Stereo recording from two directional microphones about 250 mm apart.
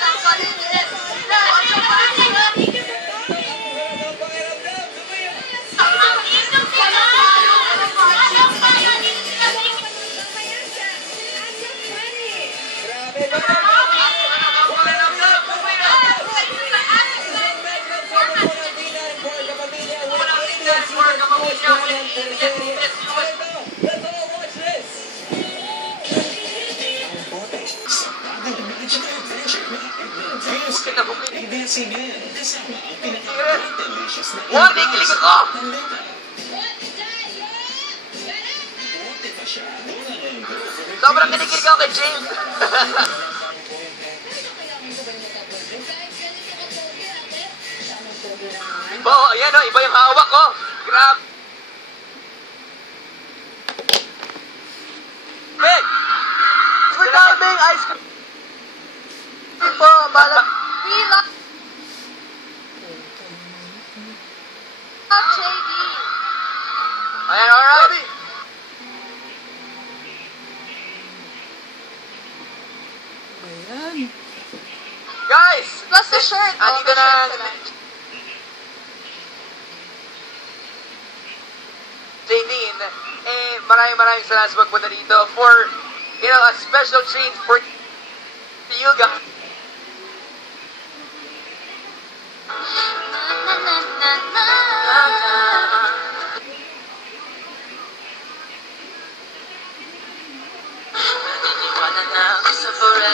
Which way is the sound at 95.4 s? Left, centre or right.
Centre.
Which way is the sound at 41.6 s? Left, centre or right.
Centre.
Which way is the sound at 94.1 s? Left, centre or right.
Centre.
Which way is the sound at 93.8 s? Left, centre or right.
Centre.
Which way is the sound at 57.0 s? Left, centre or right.
Centre.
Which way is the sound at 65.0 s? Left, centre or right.
Centre.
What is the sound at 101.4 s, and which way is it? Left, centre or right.
Music, centre.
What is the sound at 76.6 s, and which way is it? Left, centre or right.
A man's voice, centre.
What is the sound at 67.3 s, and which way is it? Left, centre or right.
Music, centre.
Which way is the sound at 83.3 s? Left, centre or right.
Centre.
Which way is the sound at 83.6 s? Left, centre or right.
Centre.